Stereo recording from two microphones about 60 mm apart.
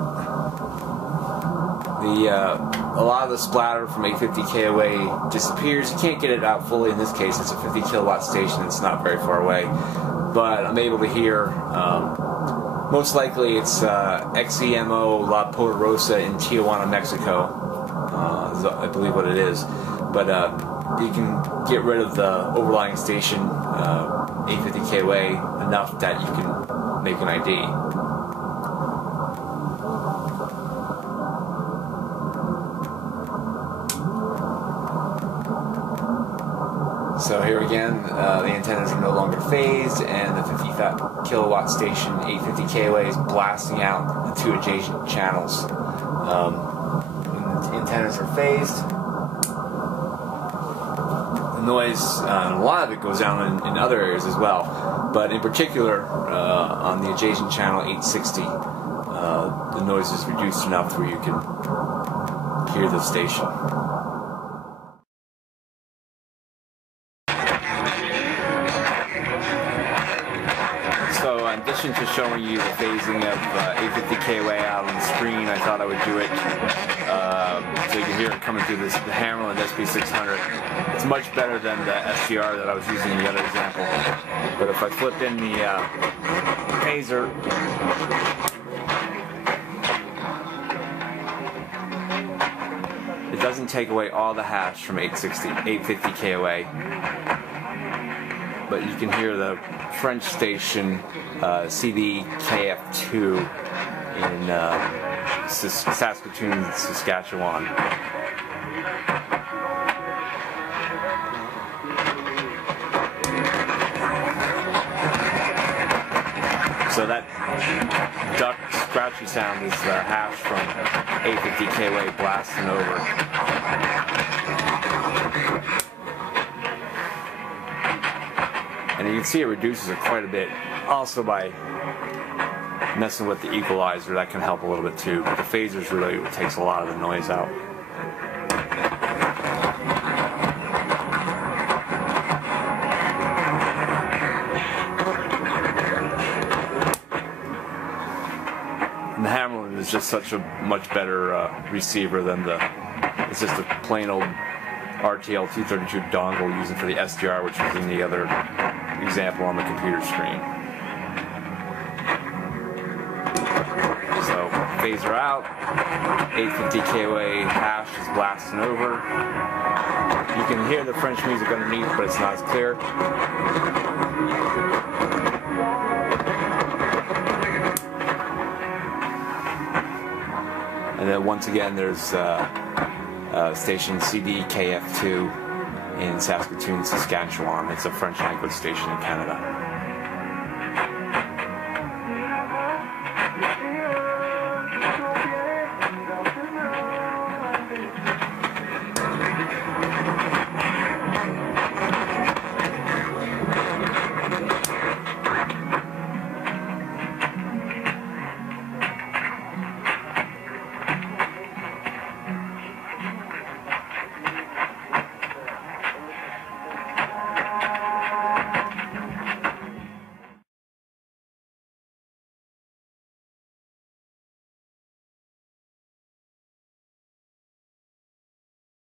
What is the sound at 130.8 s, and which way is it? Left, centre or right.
Speech, centre.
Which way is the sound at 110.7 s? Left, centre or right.
Left.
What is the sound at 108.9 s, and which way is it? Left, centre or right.
Music, centre.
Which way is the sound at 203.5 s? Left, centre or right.
Left.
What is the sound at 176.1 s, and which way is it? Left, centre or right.
Music, left.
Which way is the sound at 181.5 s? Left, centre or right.
Right.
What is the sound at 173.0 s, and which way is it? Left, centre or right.
Music, left.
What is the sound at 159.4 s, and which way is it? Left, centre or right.
Speech, centre.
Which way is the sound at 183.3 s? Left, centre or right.
Right.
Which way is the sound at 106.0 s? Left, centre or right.
Centre.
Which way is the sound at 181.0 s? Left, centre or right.
Centre.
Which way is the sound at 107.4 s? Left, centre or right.
Centre.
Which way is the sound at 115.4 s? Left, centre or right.
Right.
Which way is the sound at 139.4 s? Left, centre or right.
Right.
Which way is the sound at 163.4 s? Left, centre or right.
Left.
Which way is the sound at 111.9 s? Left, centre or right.
Left.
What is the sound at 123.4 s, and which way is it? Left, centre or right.
Printer, centre.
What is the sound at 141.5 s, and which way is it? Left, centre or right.
Train, right.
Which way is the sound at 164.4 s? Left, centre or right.
Centre.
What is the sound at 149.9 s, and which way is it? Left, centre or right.
Speech, centre.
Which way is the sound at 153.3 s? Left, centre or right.
Centre.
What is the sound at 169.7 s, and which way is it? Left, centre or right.
Music, left.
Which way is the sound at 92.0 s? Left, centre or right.
Right.